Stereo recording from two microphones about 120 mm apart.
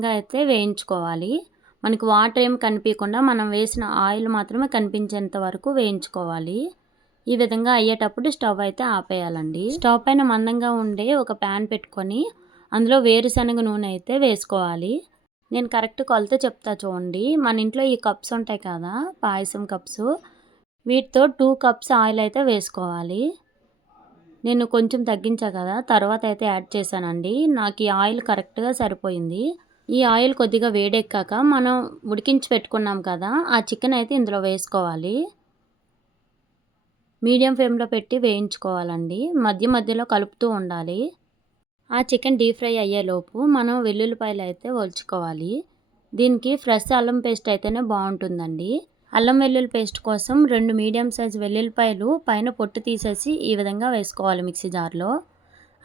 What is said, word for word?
అయితే వేయించుకోవాలి. మనకి వాటర్ ఏం కనిపించకుండా మనం వేసిన ఆయిల్ మాత్రమే కనిపించేంత వరకు వేయించుకోవాలి. ఈ విధంగా అయ్యేటప్పుడు స్టవ్ అయితే ఆపేయాలండి. స్టవ్ పైన మందంగా ఉండే ఒక ప్యాన్ పెట్టుకొని అందులో వేరుశనగ నూనె అయితే వేసుకోవాలి. నేను కరెక్ట్ కొలత చెప్తా చూడండి. మన ఇంట్లో ఈ కప్స్ ఉంటాయి కదా, పాయసం కప్స్, వీటితో టూ కప్స్ ఆయిల్ అయితే వేసుకోవాలి. నేను కొంచెం తగ్గించా కదా, తర్వాత అయితే యాడ్ చేశానండి. నాకు ఈ ఆయిల్ కరెక్ట్గా సరిపోయింది. ఈ ఆయిల్ కొద్దిగా వేడెక్కాక మనం ఉడికించి పెట్టుకున్నాం కదా, ఆ చికెన్ అయితే ఇందులో వేసుకోవాలి. మీడియం ఫ్లేమ్లో పెట్టి వేయించుకోవాలండి. మధ్య మధ్యలో కలుపుతూ ఉండాలి. ఆ చికెన్ డీప్ ఫ్రై అయ్యేలోపు మనం వెల్లుల్లిపాయలు అయితే ఒలుచుకోవాలి. దీనికి ఫ్రెష్ అల్లం పేస్ట్ అయితేనే బాగుంటుందండి. అల్లం వెల్లుల్లి పేస్ట్ కోసం రెండు మీడియం సైజ్ వెల్లుల్లిపాయలు పైన పొట్టు తీసేసి ఈ విధంగా వేసుకోవాలి మిక్సీ జార్లో.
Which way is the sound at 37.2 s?
35° right (ahead or behind).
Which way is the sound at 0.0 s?
45° right (ahead or behind).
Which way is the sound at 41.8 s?
55° right (ahead or behind).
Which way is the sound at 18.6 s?
45° right (ahead or behind).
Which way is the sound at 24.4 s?
40° right (ahead or behind).